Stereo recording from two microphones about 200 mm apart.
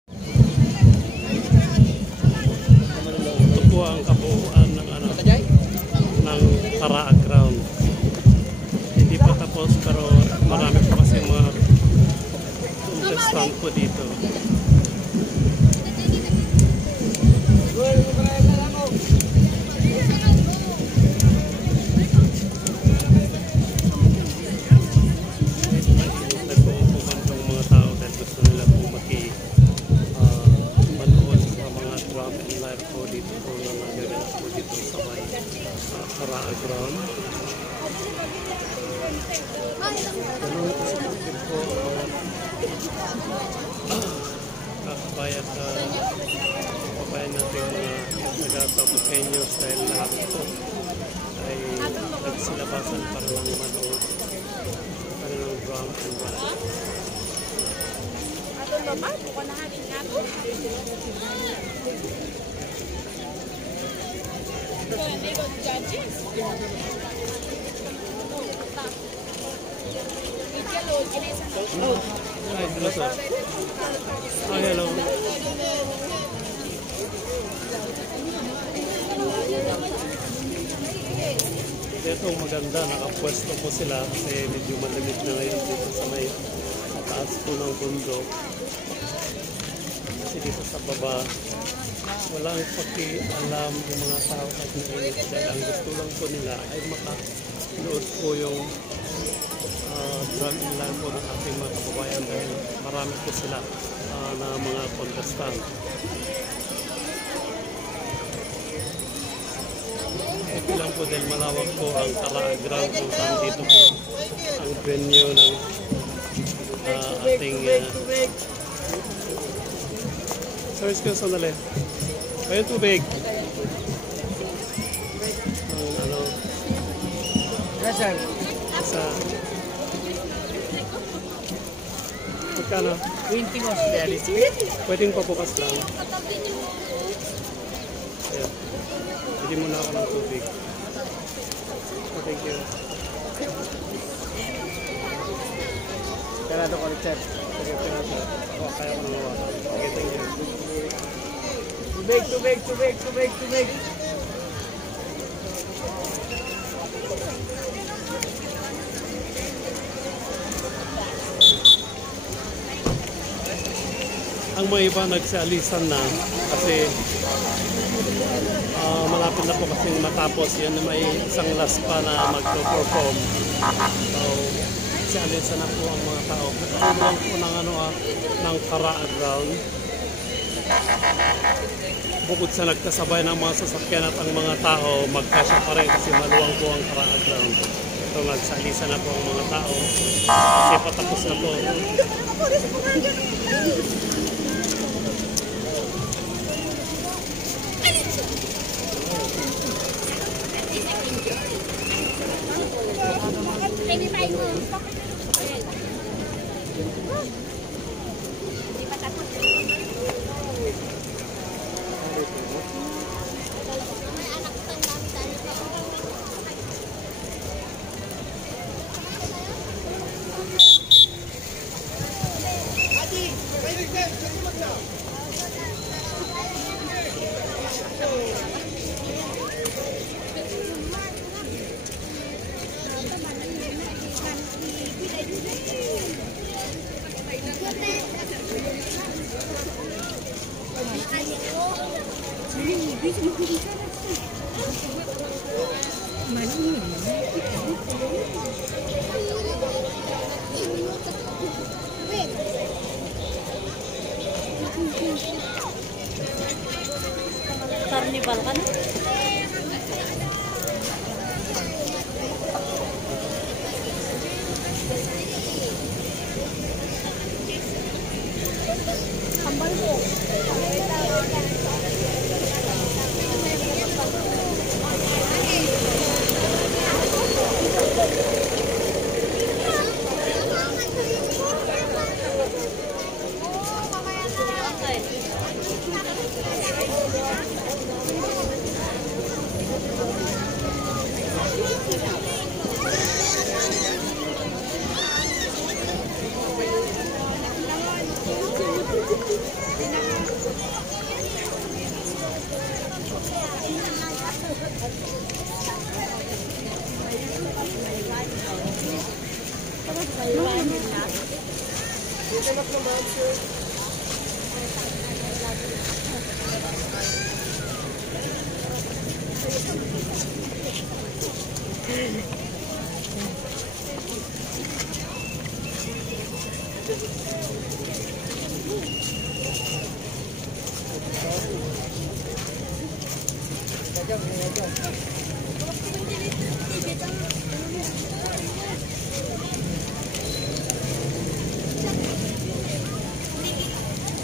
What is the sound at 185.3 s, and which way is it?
Speech, 60° right (ahead or behind).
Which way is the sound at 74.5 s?
10° left (ahead or behind).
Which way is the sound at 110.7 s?
5° left (ahead or behind).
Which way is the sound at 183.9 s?
10° left (ahead or behind).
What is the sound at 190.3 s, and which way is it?
Speech, 5° left (ahead or behind).